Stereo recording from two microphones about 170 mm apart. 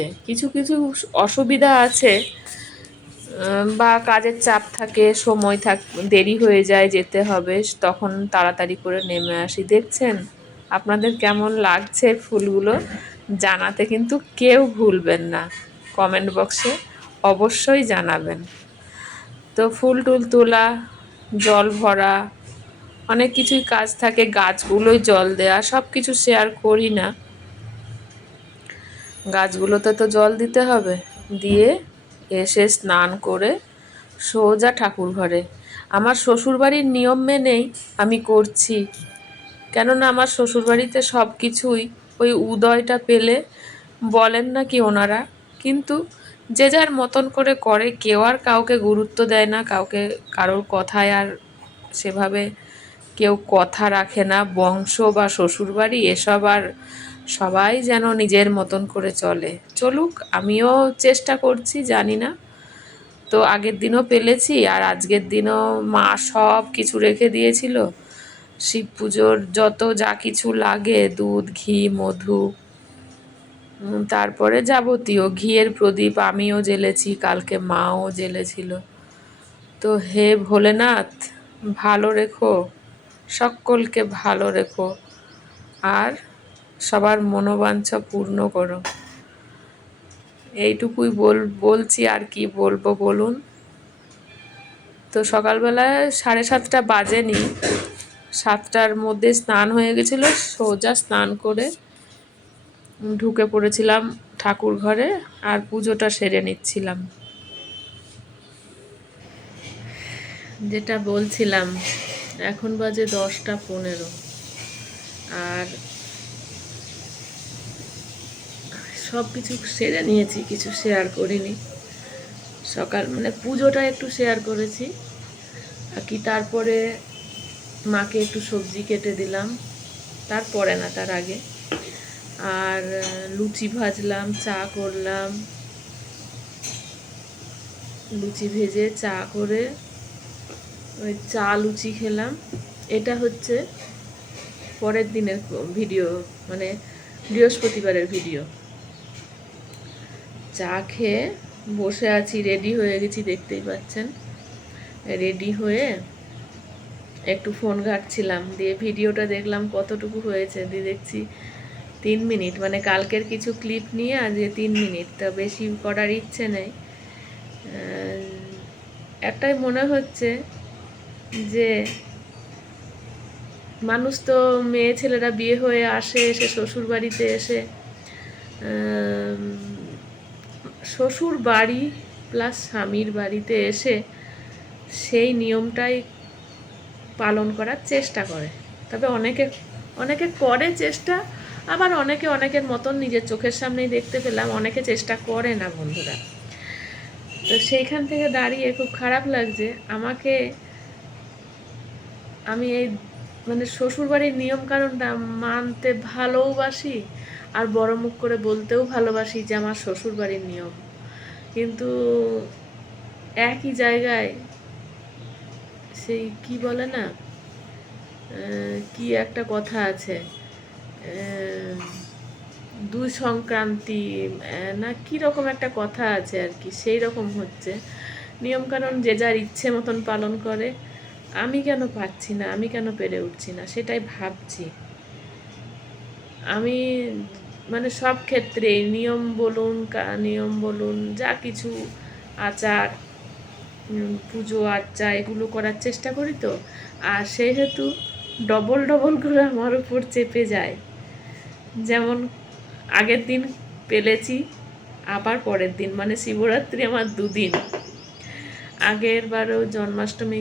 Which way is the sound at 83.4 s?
5° right (ahead or behind).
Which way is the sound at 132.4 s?
Centre (ahead or behind).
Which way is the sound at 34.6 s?
5° right (ahead or behind).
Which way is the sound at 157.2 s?
5° right (ahead or behind).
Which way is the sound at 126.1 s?
5° right (ahead or behind).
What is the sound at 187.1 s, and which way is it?
A woman's voice, centre (ahead or behind).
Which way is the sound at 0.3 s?
10° right (ahead or behind).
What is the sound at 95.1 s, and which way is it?
A woman's voice, 5° right (ahead or behind).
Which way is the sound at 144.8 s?
Centre (ahead or behind).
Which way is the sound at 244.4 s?
Centre (ahead or behind).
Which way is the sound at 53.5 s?
5° right (ahead or behind).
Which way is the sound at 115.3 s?
5° right (ahead or behind).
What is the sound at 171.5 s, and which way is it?
A woman's voice, 5° right (ahead or behind).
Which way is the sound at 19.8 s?
10° right (ahead or behind).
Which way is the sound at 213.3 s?
Centre (ahead or behind).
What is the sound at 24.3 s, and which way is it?
A woman's voice, 5° right (ahead or behind).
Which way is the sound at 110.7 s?
5° right (ahead or behind).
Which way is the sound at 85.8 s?
10° right (ahead or behind).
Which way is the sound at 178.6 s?
5° right (ahead or behind).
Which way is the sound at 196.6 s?
Centre (ahead or behind).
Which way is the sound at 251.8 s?
Centre (ahead or behind).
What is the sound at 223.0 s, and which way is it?
Speech, centre (ahead or behind).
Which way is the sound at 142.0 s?
Centre (ahead or behind).